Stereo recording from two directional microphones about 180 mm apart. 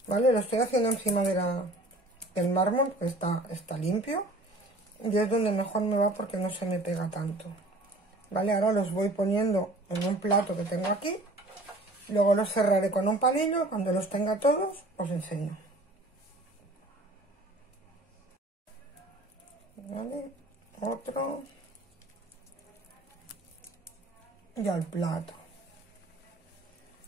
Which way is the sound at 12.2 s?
30° left (ahead or behind).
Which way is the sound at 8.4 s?
30° left (ahead or behind).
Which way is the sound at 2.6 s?
30° left (ahead or behind).